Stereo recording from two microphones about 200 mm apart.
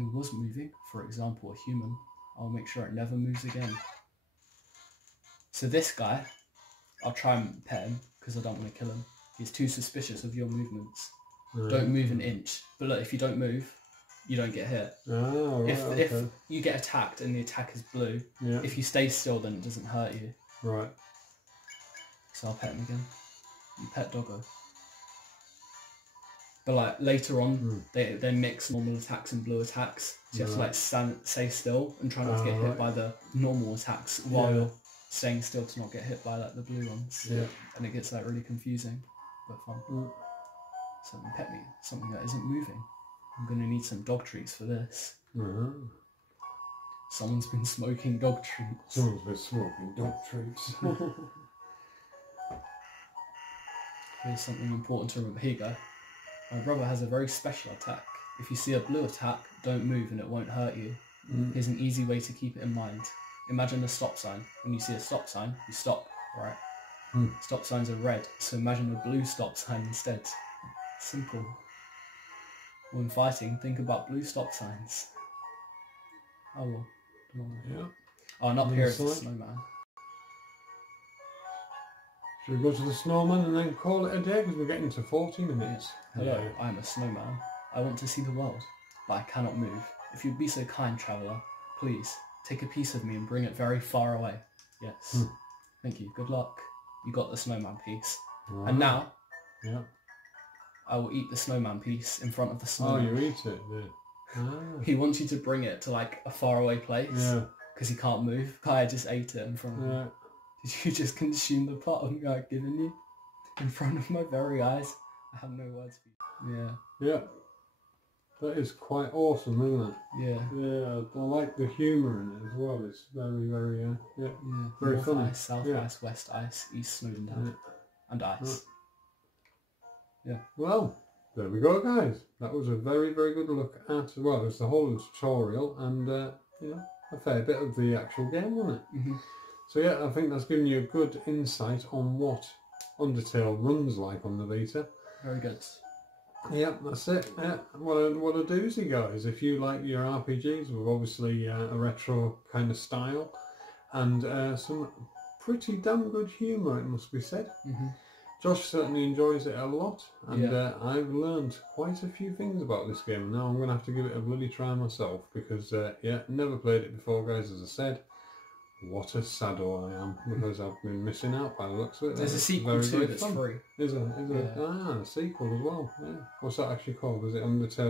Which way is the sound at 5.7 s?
50° left (ahead or behind).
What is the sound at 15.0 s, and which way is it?
Speech, 20° left (ahead or behind).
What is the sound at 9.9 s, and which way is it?
Speech, 50° left (ahead or behind).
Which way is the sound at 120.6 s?
25° left (ahead or behind).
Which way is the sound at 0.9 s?
50° left (ahead or behind).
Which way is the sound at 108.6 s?
50° left (ahead or behind).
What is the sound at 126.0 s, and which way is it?
Speech, 50° left (ahead or behind).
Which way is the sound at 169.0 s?
20° left (ahead or behind).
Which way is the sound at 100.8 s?
55° left (ahead or behind).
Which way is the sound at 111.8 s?
55° left (ahead or behind).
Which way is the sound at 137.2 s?
20° left (ahead or behind).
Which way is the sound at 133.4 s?
25° left (ahead or behind).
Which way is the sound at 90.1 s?
50° left (ahead or behind).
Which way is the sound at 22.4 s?
50° left (ahead or behind).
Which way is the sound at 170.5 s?
20° left (ahead or behind).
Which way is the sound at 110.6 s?
50° left (ahead or behind).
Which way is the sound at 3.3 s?
50° left (ahead or behind).